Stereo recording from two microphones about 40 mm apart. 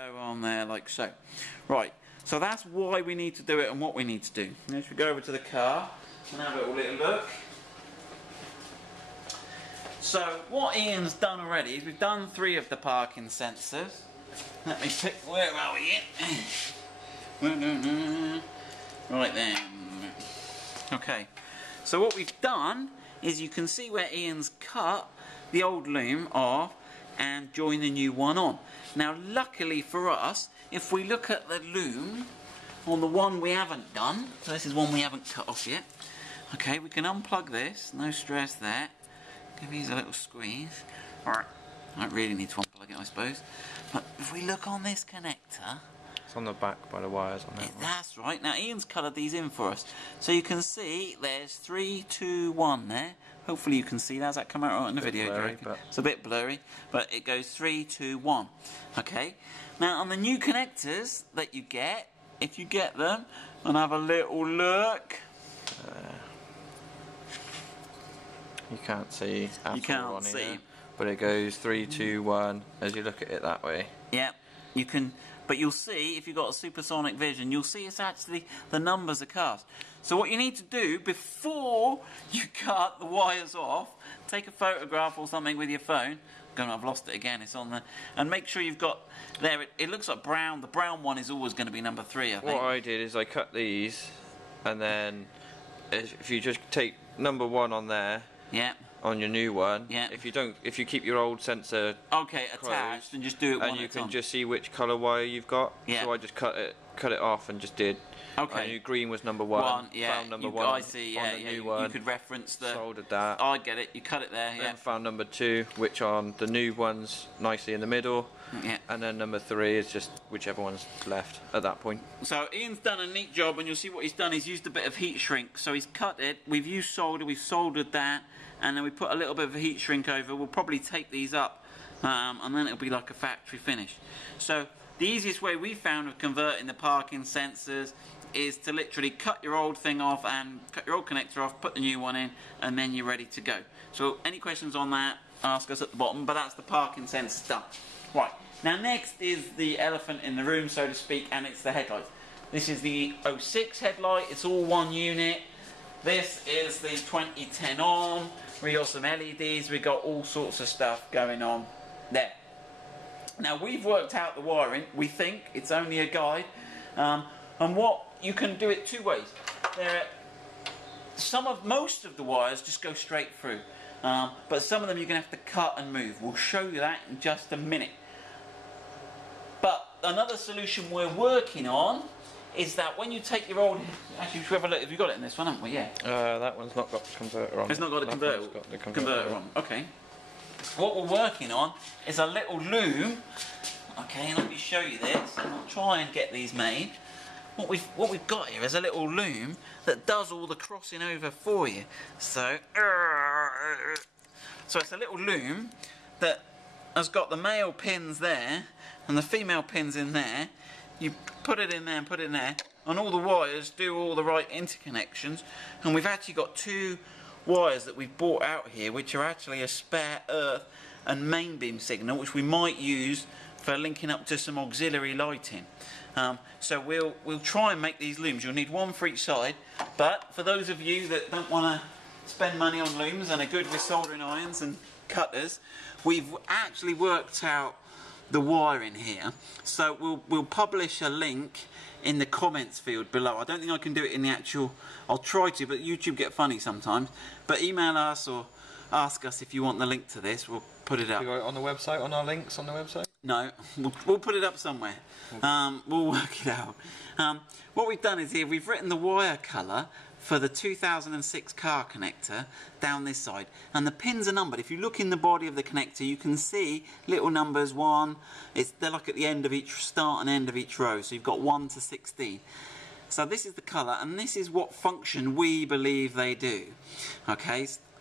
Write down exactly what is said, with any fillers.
on there like so. Right, so that's why we need to do it and what we need to do. Now we go over to the car and have a little look. So what Ian's done already is we've done three of the parking sensors. Let me pick, where are we in? Right then. Okay, so what we've done is you can see where Ian's cut the old loom off and join the new one on. Now luckily for us, if we look at the loom on the one we haven't done, so this is one we haven't cut off yet, okay, we can unplug this, no stress there, give these a little squeeze. Alright, I don't really need to unplug it I suppose, but if we look on this connector, it's on the back by the wires on that one. That's right, now Ian's coloured these in for us, so you can see there's three, two, one there. Hopefully you can see that. Does that come out right in the video? Blurry, but it's a bit blurry, but it goes three, two, one. Okay. Now on the new connectors that you get, if you get them, and have a little look. Uh, you can't see. You can't on see. Here, but it goes three, two, one. As you look at it that way. Yeah. You can. But you'll see, if you've got a supersonic vision, you'll see it's actually the numbers are cast. So what you need to do before you cut the wires off, take a photograph or something with your phone. God, I've lost it again, it's on there. And make sure you've got, there, it, it looks like brown. The brown one is always going to be number three, I think. What I did is I cut these, and then if you just take number one on there, yeah. on your new one, yeah. if you don't, if you keep your old sensor okay attached closed, and just do it one and you can just see which colour wire you've got. Yeah. So I just cut it, cut it off, and just did. Okay. I knew green was number one. One yeah. Found number you, one. I see. Yeah. On the yeah. new you, one. You could reference the. Soldered that. I get it. You cut it there. Then yeah. found number two, which on the new one's nicely in the middle. Yeah. And then number three is just whichever one's left at that point. So Ian's done a neat job, and you'll see what he's done. He's used a bit of heat shrink. So he's cut it. We've used solder. We've soldered that, and then we put a little bit of heat shrink over. We'll probably tape these up, um, and then it'll be like a factory finish. So the easiest way we found of converting the parking sensors is to literally cut your old thing off and cut your old connector off, put the new one in, and then you're ready to go. So any questions on that, ask us at the bottom, but that's the parking sensor done. Right, now next is the elephant in the room, so to speak, and it's the headlights. This is the oh six headlight, it's all one unit. This is the twenty ten on, we got some L E Ds, we got all sorts of stuff going on there. Now we've worked out the wiring, we think, it's only a guide, um, and what you can do it two ways. There are some of most of the wires just go straight through, um, but some of them you're going to have to cut and move. We'll show you that in just a minute. But another solution we're working on is that when you take your old, actually, should we have a look? Have you got it in this one, haven't we? Yeah. Uh, that one's not got the converter on. It's not got the converter. Got the converter, converter on. Okay. What we're working on is a little loom. Okay, let me show you this, and I'll try and get these made. What we've what we've got here is a little loom that does all the crossing over for you. So, so it's a little loom that has got the male pins there and the female pins in there. You put it in there and put it in there, and all the wires do all the right interconnections. And we've actually got two wires that we've bought out here, which are actually a spare earth and main beam signal, which we might use for linking up to some auxiliary lighting. Um, so we'll we'll try and make these looms. You'll need one for each side, but for those of you that don't want to spend money on looms and are good with soldering irons and cutters, we've actually worked out the wiring here. So we'll we'll publish a link in the comments field below. I don't think I can do it in the actual. I'll try to, but YouTube get funny sometimes. But email us or ask us if you want the link to this. We'll put it up. You got it on the website, on our links on the website? No, we'll, we'll put it up somewhere. Okay. Um, we'll work it out. Um, what we've done is here, we've written the wire colour for the two thousand six car connector down this side, and the pins are numbered. If you look in the body of the connector, you can see little numbers. One, it's they're like at the end of each start and end of each row, so you've got one to sixteen. So this is the colour, and this is what function we believe they do. Okay,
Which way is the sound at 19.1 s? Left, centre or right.
Centre.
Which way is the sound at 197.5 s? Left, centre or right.
Left.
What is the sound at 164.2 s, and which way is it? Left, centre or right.
Speech, left.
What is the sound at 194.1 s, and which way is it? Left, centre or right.
Speech, centre.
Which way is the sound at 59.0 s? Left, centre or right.
Left.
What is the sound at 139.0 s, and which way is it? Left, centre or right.
Speech, left.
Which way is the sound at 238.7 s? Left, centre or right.
Right.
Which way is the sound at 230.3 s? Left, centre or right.
Left.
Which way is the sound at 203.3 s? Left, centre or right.
Left.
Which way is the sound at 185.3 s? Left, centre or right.
Right.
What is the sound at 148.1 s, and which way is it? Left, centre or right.
Speech, left.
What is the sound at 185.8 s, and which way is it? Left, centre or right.
Speech, left.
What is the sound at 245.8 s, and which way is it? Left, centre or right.
Speech, right.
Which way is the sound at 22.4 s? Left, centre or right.
Left.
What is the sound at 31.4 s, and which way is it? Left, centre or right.
Speech, left.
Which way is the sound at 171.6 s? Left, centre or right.
Left.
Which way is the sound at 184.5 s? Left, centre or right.
Centre.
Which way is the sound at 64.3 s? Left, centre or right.
Left.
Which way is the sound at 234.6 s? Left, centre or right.
Right.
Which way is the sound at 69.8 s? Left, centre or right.
Left.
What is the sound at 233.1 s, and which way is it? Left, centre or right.
Speech, right.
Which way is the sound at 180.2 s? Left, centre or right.
Centre.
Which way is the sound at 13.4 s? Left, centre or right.
Centre.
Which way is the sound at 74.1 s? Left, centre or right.
Left.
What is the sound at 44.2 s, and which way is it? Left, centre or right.
Speech, left.